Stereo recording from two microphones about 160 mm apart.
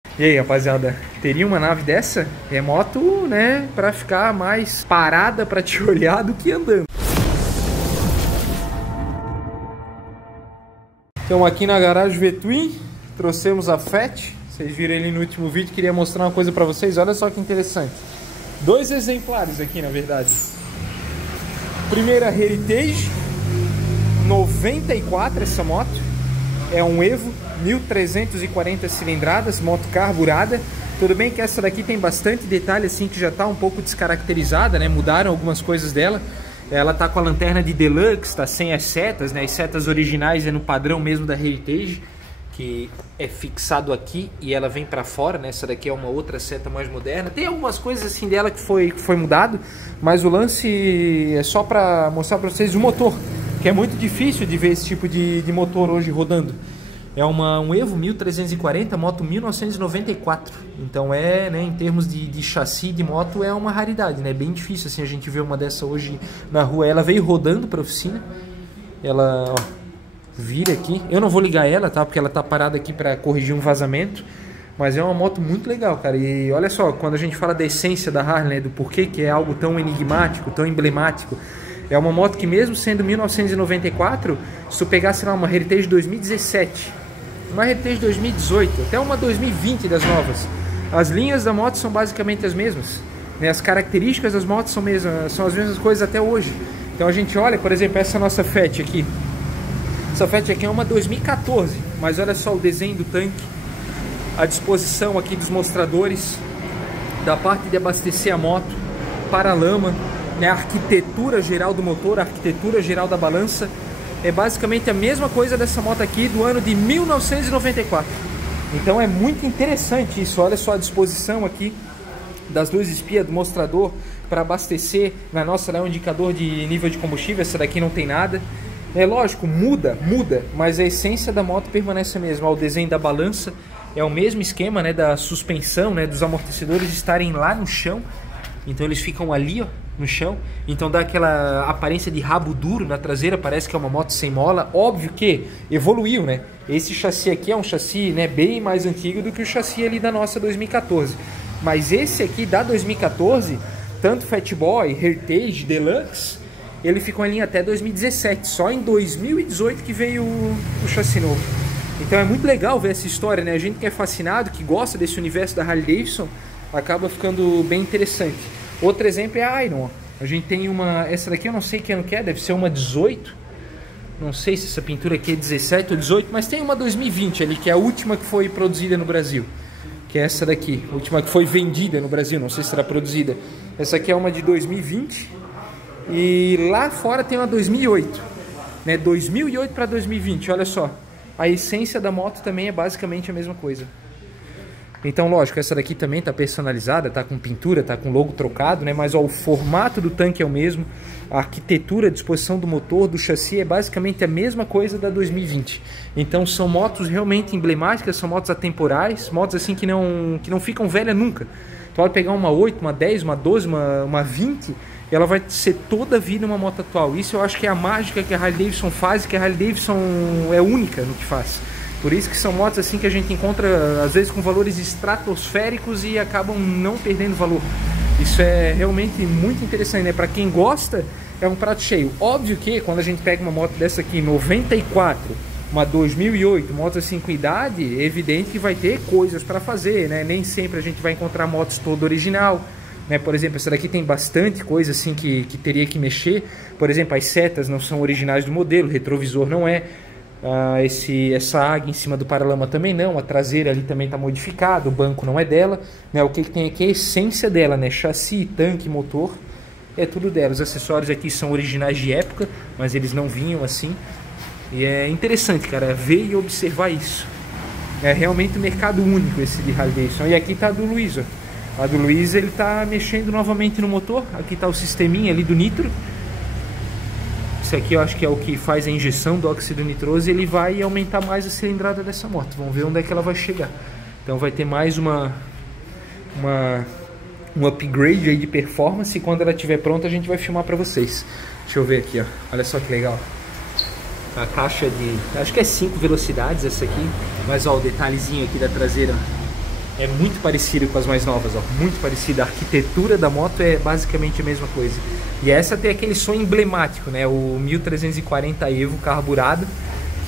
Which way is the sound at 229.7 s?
20° right (ahead or behind).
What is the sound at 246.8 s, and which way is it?
Speech, 20° right (ahead or behind).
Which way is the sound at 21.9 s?
30° right (ahead or behind).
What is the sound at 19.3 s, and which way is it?
Speech, 50° right (ahead or behind).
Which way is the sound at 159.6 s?
5° right (ahead or behind).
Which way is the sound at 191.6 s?
10° right (ahead or behind).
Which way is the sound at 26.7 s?
20° right (ahead or behind).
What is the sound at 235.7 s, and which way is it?
Speech, 20° right (ahead or behind).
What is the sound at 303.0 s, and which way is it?
Speech, 15° right (ahead or behind).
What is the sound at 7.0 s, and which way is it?
Music, centre (ahead or behind).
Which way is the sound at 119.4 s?
10° right (ahead or behind).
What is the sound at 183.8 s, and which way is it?
Speech, 20° right (ahead or behind).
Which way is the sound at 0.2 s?
10° right (ahead or behind).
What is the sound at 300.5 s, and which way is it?
Speech, 20° right (ahead or behind).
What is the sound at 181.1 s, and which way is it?
Speech, 35° right (ahead or behind).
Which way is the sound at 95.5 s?
20° right (ahead or behind).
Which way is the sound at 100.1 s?
15° right (ahead or behind).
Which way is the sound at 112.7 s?
5° right (ahead or behind).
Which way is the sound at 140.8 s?
15° right (ahead or behind).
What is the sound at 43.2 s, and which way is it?
A man's voice, 10° right (ahead or behind).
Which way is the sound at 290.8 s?
20° right (ahead or behind).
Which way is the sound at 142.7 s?
5° left (ahead or behind).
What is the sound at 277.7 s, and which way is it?
Speech, 10° right (ahead or behind).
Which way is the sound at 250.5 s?
10° right (ahead or behind).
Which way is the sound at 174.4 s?
Centre (ahead or behind).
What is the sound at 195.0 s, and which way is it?
Speech, 15° right (ahead or behind).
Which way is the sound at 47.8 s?
15° right (ahead or behind).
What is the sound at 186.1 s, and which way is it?
A man's voice, 15° right (ahead or behind).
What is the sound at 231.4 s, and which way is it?
Speech, 25° right (ahead or behind).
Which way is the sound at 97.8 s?
Centre (ahead or behind).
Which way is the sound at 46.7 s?
10° right (ahead or behind).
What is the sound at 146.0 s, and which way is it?
Speech, 25° right (ahead or behind).